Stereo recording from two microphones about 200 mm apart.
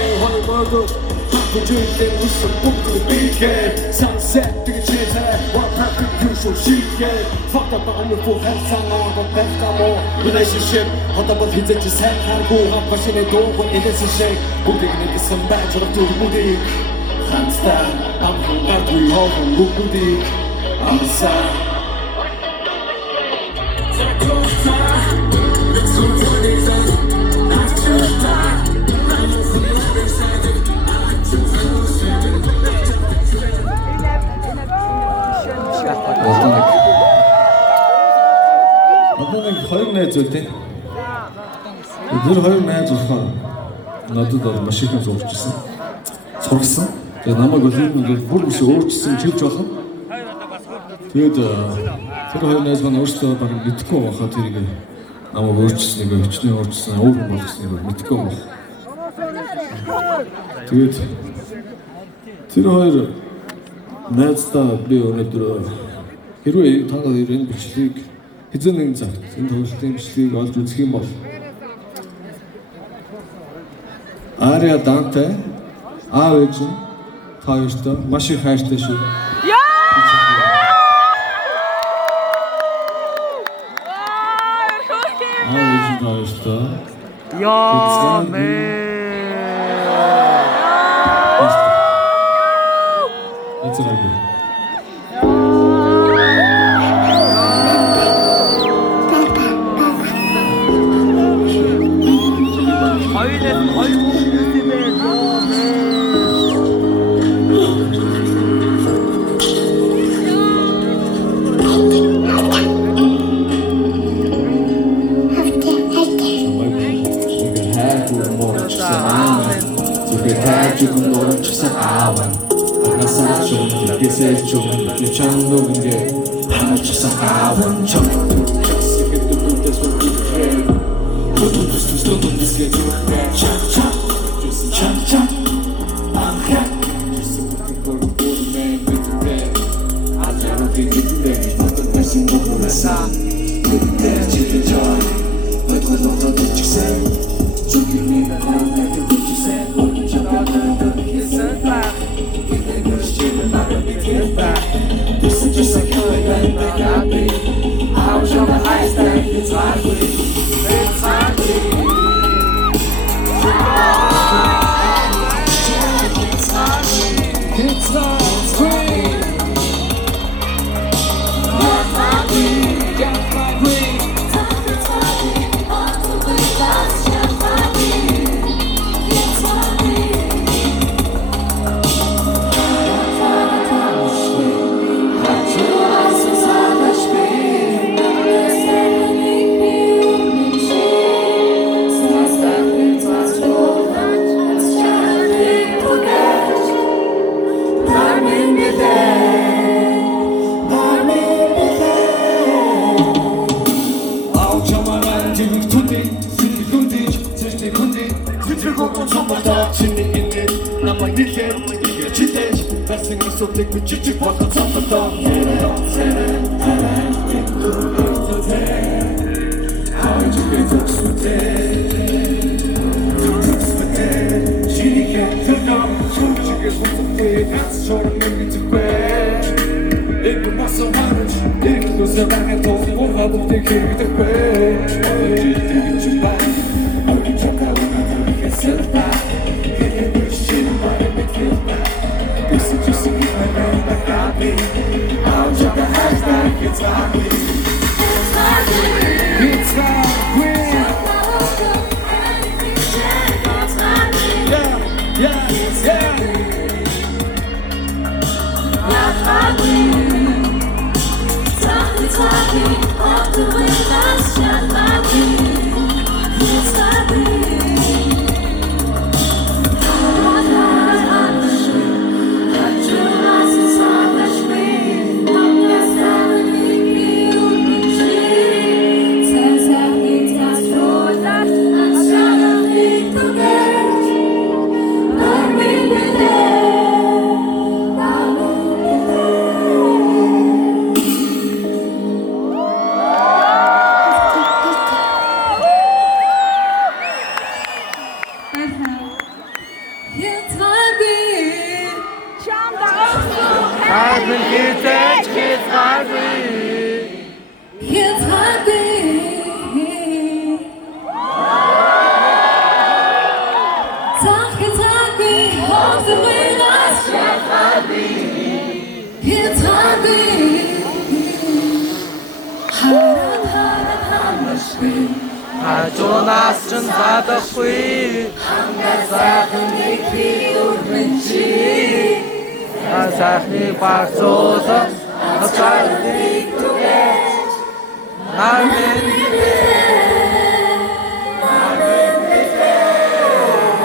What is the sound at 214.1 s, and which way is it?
Music, 40° right (ahead or behind).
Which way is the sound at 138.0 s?
40° right (ahead or behind).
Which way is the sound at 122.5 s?
35° right (ahead or behind).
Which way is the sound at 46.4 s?
65° left (ahead or behind).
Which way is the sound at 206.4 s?
35° left (ahead or behind).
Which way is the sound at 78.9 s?
55° right (ahead or behind).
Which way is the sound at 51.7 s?
15° right (ahead or behind).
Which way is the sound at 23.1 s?
40° left (ahead or behind).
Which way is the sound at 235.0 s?
50° left (ahead or behind).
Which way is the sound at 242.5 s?
50° left (ahead or behind).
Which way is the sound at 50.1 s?
10° right (ahead or behind).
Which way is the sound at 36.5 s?
45° right (ahead or behind).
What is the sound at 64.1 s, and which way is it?
A man's voice, 65° left (ahead or behind).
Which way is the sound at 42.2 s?
65° left (ahead or behind).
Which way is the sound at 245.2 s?
50° left (ahead or behind).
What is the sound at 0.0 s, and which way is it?
Music, 30° left (ahead or behind).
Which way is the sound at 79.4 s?
Centre (ahead or behind).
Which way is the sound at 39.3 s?
65° left (ahead or behind).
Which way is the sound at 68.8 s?
70° left (ahead or behind).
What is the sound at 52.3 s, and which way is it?
A man's voice, 70° left (ahead or behind).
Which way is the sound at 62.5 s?
65° left (ahead or behind).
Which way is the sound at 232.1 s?
50° left (ahead or behind).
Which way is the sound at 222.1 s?
55° left (ahead or behind).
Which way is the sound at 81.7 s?
15° left (ahead or behind).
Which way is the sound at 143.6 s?
45° right (ahead or behind).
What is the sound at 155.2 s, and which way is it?
Music, 35° right (ahead or behind).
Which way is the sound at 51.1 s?
65° left (ahead or behind).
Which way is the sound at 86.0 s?
70° left (ahead or behind).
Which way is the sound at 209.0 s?
40° right (ahead or behind).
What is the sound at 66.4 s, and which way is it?
A man's voice, 60° left (ahead or behind).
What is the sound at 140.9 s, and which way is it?
Music, 40° right (ahead or behind).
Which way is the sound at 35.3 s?
15° left (ahead or behind).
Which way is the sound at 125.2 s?
35° right (ahead or behind).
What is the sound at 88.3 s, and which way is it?
Sheep, 10° left (ahead or behind).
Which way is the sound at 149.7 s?
40° right (ahead or behind).